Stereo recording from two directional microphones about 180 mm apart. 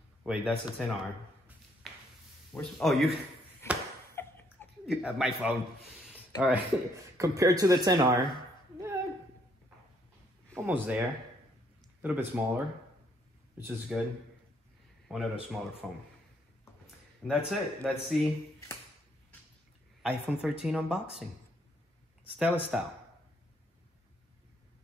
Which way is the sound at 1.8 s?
Centre (ahead or behind).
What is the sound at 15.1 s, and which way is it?
Speech, 5° right (ahead or behind).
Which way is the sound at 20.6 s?
5° right (ahead or behind).